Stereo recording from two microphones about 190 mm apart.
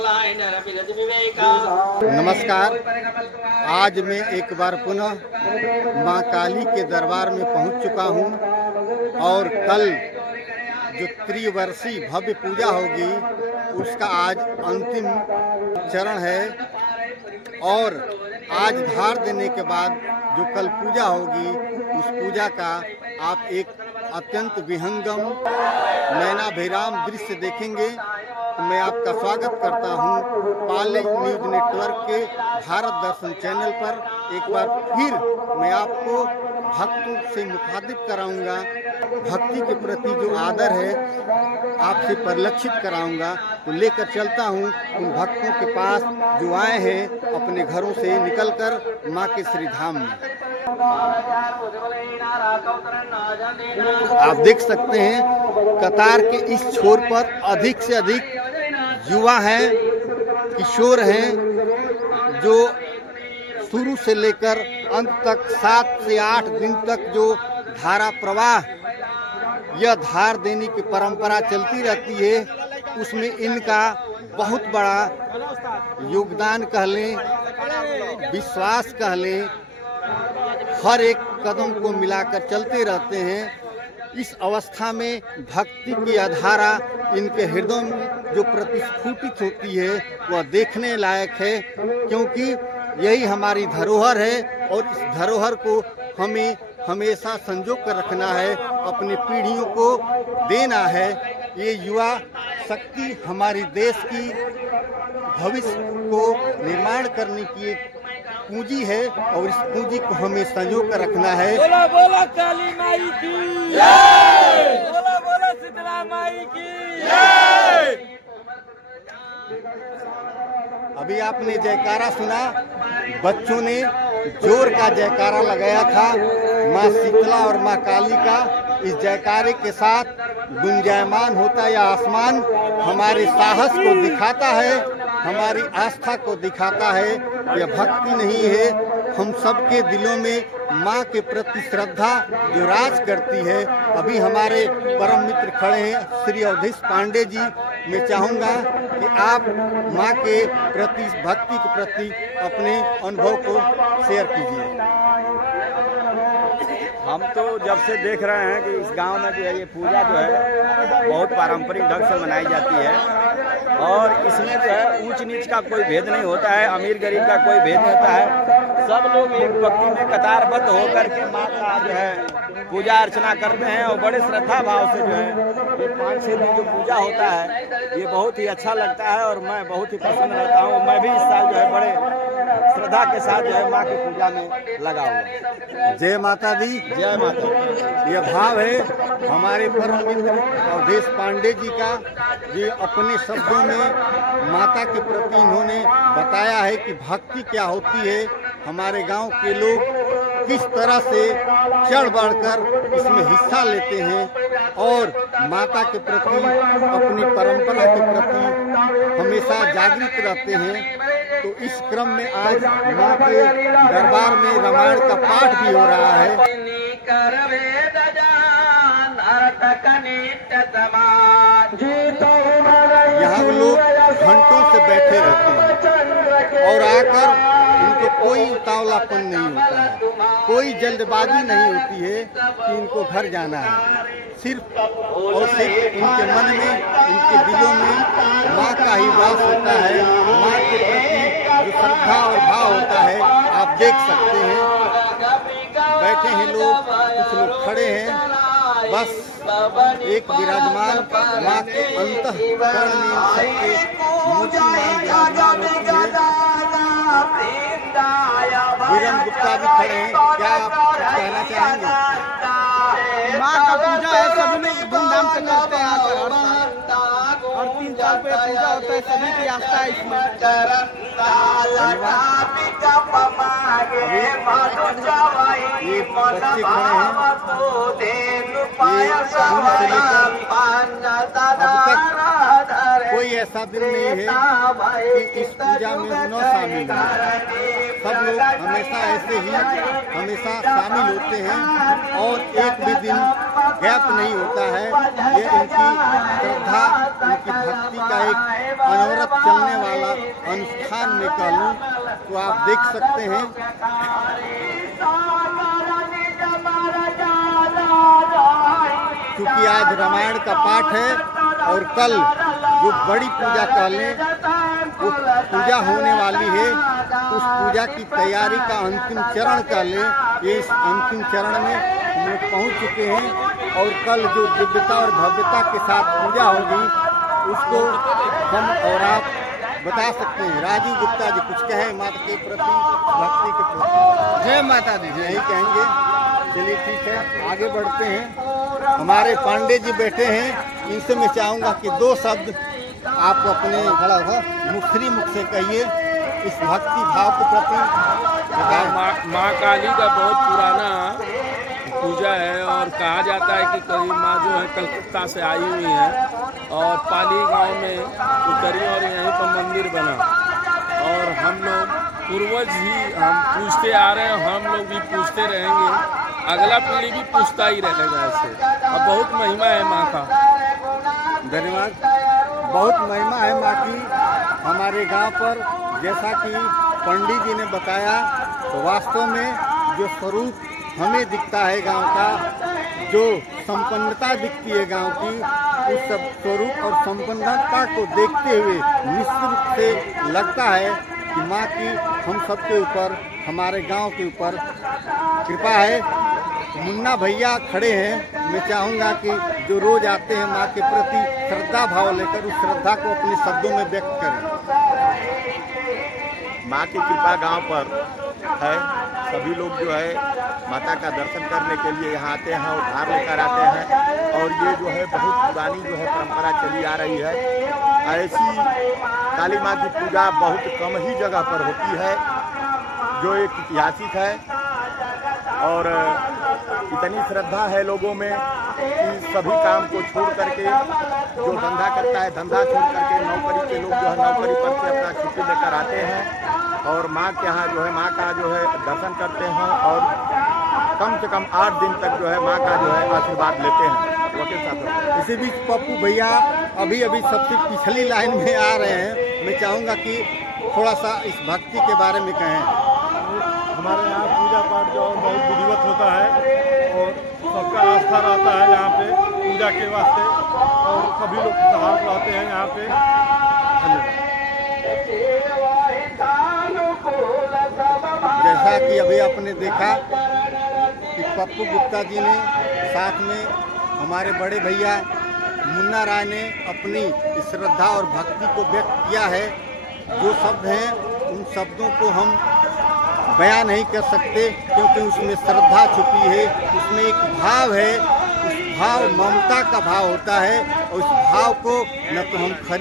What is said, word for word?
नमस्कार। आज मैं एक बार पुनः मां काली के दरबार में पहुंच चुका हूं और कल जो त्रिवर्षीय भव्य पूजा होगी उसका आज अंतिम चरण है और आज धार देने के बाद जो कल पूजा होगी उस पूजा का आप एक अत्यंत विहंगम नयनाभिराम दृश्य देखेंगे। तो मैं आपका स्वागत करता हूं पाले न्यूज नेटवर्क के भारत दर्शन चैनल पर। एक बार फिर मैं आपको भक्तों से मुखातिब कराऊंगा, भक्ति के प्रति जो आदर है आपसे परिलक्षित कराऊंगा। तो लेकर चलता हूं उन भक्तों के पास जो आए हैं अपने घरों से निकलकर मां के श्री धाम में। आप देख सकते हैं कतार के इस छोर पर अधिक से अधिक युवा हैं, किशोर हैं जो शुरू से लेकर अंत तक सात से आठ दिन तक जो धारा प्रवाह यह धार देने की परंपरा चलती रहती है उसमें इनका बहुत बड़ा योगदान कह लें, विश्वास कह लें, हर एक कदम को मिलाकर चलते रहते हैं। इस अवस्था में भक्ति की धारा इनके हृदय में जो प्रतिस्फुटित होती है वह देखने लायक है, क्योंकि यही हमारी धरोहर है और इस धरोहर को हमें हमेशा संजो कर रखना है, अपनी पीढ़ियों को देना है। ये युवा शक्ति हमारी देश की भविष्य को निर्माण करने की एक पूंजी है और इस पूंजी को हमें संजो कर रखना है। बोला बोला काली माई की जय, बोला बोला शीतला माई की जय। अभी आपने जयकारा सुना, बच्चों ने जोर का जयकारा लगाया था मां शीतला और मां काली का। इस जयकारे के साथ गुंजायमान होता यह आसमान हमारे साहस को दिखाता है, हमारी आस्था को दिखाता है। यह भक्ति नहीं है, हम सबके दिलों में माँ के प्रति श्रद्धा जो राज करती है। अभी हमारे परम मित्र खड़े हैं श्री अवधेश पांडे जी। मैं चाहूँगा कि आप माँ के प्रति भक्ति के प्रति अपने अनुभव को शेयर कीजिए। हम तो जब से देख रहे हैं कि इस गांव में जो है ये पूजा जो है बहुत पारंपरिक ढंग से मनाई जाती है और इसमें जो है ऊंच नीच का कोई भेद नहीं होता है, अमीर गरीब का कोई भेद नहीं होता है। सब लोग एक भक्ति में कतारबद्ध होकर के माँ का जो है पूजा अर्चना करते हैं और बड़े श्रद्धा भाव से जो है ये पाँच छः दिन जो पूजा होता है ये बहुत ही अच्छा लगता है और मैं बहुत ही पसंद रहता हूँ। मैं भी इस साल जो है बड़े श्रद्धा के साथ जो है माँ की पूजा में लगा हुआ। जय माता दी, जय माता। यह भाव है हमारे परम मित्र अवधेश पांडे जी का, ये अपने शब्दों में माता के प्रति इन्होंने बताया है कि भक्ति क्या होती है। हमारे गांव के लोग किस तरह से चढ़ बढ़कर इसमें हिस्सा लेते हैं और माता के प्रति अपनी परंपरा के प्रति हमेशा जागृत रहते हैं। तो इस क्रम में आज माँ के दरबार में रामायण का पाठ भी हो रहा है। यहाँ लोग घंटों से बैठे रहते हैं और आकर इनको कोई उतावलापन नहीं होता है, कोई जल्दबाजी नहीं होती है कि इनको घर जाना है। सिर्फ और सिर्फ इनके मन में, इनके दिलों में माँ का ही वास होता है, माँ के प्रति जो श्रद्धा और भाव होता है आप देख सकते हैं। बैठे हैं लोग, कुछ लोग खड़े हैं, बस एक विराजमान माँ के अंतःकरण में सबके मूर्ति वीरेंद्र गुप्ता भी खड़े हैं, क्या आप कहना चाहेंगे? माँ का पूजा है, सभी लोग धूमधाम से करते हैं यहाँ पर हर साल, और तीन साल पे पूजा होता है, सभी की आस्था है इसमें। ये बच्चे खड़े हैं, कोई ऐसा दिन नहीं है कि इस पूजा में न शामिल हो। सब लोग हमेशा ऐसे ही हमेशा शामिल होते हैं और एक भी दिन गैप नहीं होता है। ये उनकी श्रद्धा, उनकी भक्ति का एक अनवरत चलने वाला अनुष्ठान में कह लूँ तो आप देख सकते हैं। क्योंकि आज रामायण का पाठ है और कल जो बड़ी पूजा कह लें वो पूजा होने वाली है, उस पूजा की तैयारी का अंतिम चरण कह लें, ये इस अंतिम चरण में हम लोग पहुँच चुके हैं। और कल जो दिव्यता और भव्यता के साथ पूजा होगी उसको हम और आप बता सकते हैं। राजीव गुप्ता जी कुछ कहें माता के प्रति, भक्ति के प्रति? जय माता दी। यही कहेंगे। चलिए ठीक है, आगे बढ़ते हैं। हमारे पांडे जी बैठे हैं, इनसे मैं चाहूँगा कि दो शब्द आप अपने मुखरी मुख से कहिए इस भक्ति भाव के प्रति। माँ काली का बहुत पुराना पूजा है और कहा जाता है कि करीब माँ जो है कलकत्ता से आई हुई है और पाली गांव में उतरी और यहीं पर मंदिर बना और हम लोग पूर्वज ही हम पूछते आ रहे हैं, हम लोग भी पूछते रहेंगे, अगला पीढ़ी भी पूछता ही रहेगा ऐसे। अब बहुत महिमा है माँ का। धन्यवाद। बहुत महिमा है माँ की हमारे गांव पर। जैसा कि पंडित जी ने बताया तो वास्तव में जो स्वरूप हमें दिखता है गांव का, जो संपन्नता दिखती है गांव की, उस सब स्वरूप और संपन्नता को देखते हुए निश्चित रूप से लगता है कि माँ की हम सबके ऊपर, हमारे गांव के ऊपर कृपा है। मुन्ना भैया खड़े हैं, मैं चाहूँगा कि जो रोज आते हैं माँ के प्रति श्रद्धा भाव लेकर उस श्रद्धा को अपने शब्दों में व्यक्त करें। माँ की कृपा गांव पर है। सभी लोग जो है माता का दर्शन करने के लिए यहाँ आते हैं, उद्धार लेकर आते हैं और ये जो है बहुत पुरानी जो है परंपरा चली आ रही है। ऐसी काली माँ की पूजा बहुत कम ही जगह पर होती है जो एक ऐतिहासिक है और इतनी श्रद्धा है लोगों में कि सभी काम को छोड़ करके, जो धंधा करता है धंधा छोड़ करके, नौकरी के लोग जो है नौकरी पर से अपना छुट्टी लेकर आते हैं और माँ के यहाँ जो है माँ का जो है दर्शन करते हैं और कम से कम आठ दिन तक जो है माँ का जो है आशीर्वाद लेते हैं। वकील साहब, इसी बीच पप्पू भैया अभी अभी सबसे पिछली लाइन में आ रहे हैं, मैं चाहूँगा कि थोड़ा सा इस भक्ति के बारे में कहें। हमारे यहाँ पूजा पाठ जो बहुत विधिवत होता है और सबका आस्था रहता है यहाँ पे पूजा के वास्ते और सभी लोग सहार रहते हैं यहाँ पे। जैसा कि अभी आपने देखा कि पप्पू गुप्ता जी ने साथ में हमारे बड़े भैया मुन्ना राय ने अपनी श्रद्धा और भक्ति को व्यक्त किया है। जो शब्द हैं उन शब्दों को हम बयां नहीं कर सकते क्योंकि उसमें श्रद्धा छुपी है, उसमें एक भाव है, उस भाव ममता का भाव होता है और उस भाव को न तो हम खरीद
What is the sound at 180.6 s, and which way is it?
A man's voice, 10° right (ahead or behind).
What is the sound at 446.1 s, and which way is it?
Speech, 10° left (ahead or behind).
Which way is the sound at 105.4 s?
Centre (ahead or behind).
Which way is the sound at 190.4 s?
65° left (ahead or behind).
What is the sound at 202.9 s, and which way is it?
Speech, 50° left (ahead or behind).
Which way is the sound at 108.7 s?
Centre (ahead or behind).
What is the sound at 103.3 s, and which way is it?
A man's voice, centre (ahead or behind).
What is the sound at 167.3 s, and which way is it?
A man's voice, 60° left (ahead or behind).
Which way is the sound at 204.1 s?
50° left (ahead or behind).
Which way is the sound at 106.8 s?
Centre (ahead or behind).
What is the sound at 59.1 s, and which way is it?
Speech, centre (ahead or behind).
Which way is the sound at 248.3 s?
25° left (ahead or behind).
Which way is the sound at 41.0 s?
55° left (ahead or behind).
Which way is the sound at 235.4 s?
40° left (ahead or behind).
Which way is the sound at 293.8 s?
5° left (ahead or behind).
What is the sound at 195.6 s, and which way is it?
A man's voice, 65° left (ahead or behind).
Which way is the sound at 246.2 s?
30° left (ahead or behind).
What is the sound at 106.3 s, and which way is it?
A man's voice, 55° left (ahead or behind).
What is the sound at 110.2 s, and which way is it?
A man's voice, centre (ahead or behind).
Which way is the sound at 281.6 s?
5° right (ahead or behind).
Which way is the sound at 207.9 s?
55° left (ahead or behind).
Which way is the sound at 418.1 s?
Centre (ahead or behind).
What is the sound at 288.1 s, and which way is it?
A man's voice, 5° left (ahead or behind).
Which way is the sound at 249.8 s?
25° left (ahead or behind).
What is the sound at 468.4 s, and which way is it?
Speech, centre (ahead or behind).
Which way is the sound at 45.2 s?
55° left (ahead or behind).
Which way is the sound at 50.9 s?
20° left (ahead or behind).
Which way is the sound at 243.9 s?
40° left (ahead or behind).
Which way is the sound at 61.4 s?
70° left (ahead or behind).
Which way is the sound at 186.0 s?
15° left (ahead or behind).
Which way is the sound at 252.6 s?
20° left (ahead or behind).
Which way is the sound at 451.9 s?
Centre (ahead or behind).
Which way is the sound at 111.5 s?
50° left (ahead or behind).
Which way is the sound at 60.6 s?
Centre (ahead or behind).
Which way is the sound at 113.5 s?
25° left (ahead or behind).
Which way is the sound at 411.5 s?
Centre (ahead or behind).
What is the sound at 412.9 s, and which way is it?
Speech, centre (ahead or behind).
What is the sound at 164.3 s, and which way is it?
Chatter, 65° left (ahead or behind).